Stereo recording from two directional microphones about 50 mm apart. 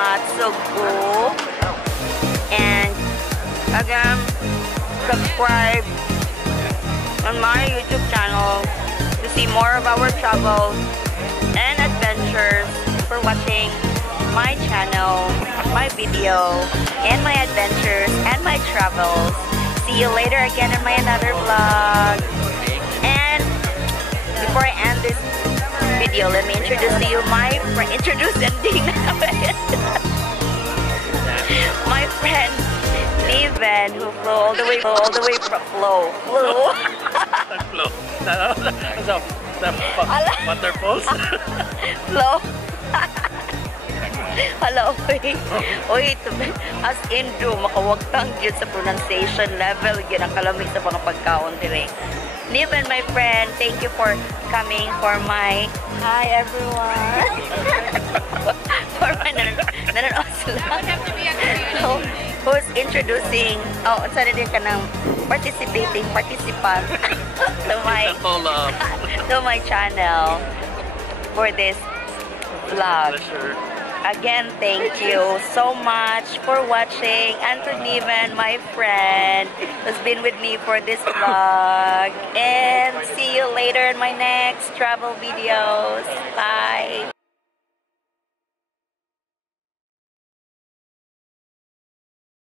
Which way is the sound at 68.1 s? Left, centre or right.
Right.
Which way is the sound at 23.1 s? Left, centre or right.
Centre.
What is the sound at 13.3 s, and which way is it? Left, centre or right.
Speech, centre.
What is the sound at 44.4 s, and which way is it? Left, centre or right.
Speech, left.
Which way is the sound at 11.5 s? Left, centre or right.
Centre.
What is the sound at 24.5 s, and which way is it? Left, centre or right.
Music, centre.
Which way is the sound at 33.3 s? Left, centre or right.
Centre.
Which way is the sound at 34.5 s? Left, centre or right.
Centre.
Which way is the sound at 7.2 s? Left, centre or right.
Centre.